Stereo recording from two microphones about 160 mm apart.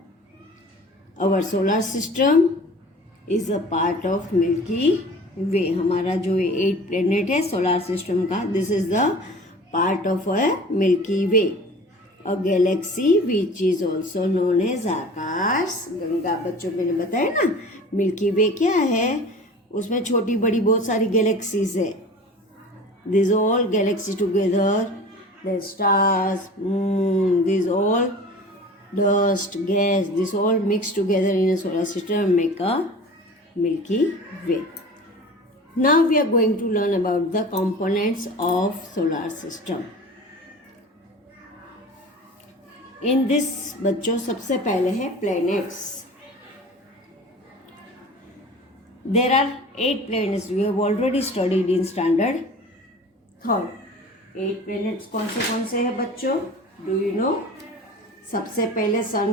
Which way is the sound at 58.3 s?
60° left (ahead or behind).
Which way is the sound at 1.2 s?
55° left (ahead or behind).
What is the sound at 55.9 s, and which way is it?
Speech, 70° left (ahead or behind).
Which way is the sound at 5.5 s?
40° left (ahead or behind).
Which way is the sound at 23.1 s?
55° left (ahead or behind).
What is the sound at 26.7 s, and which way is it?
Speech, 45° left (ahead or behind).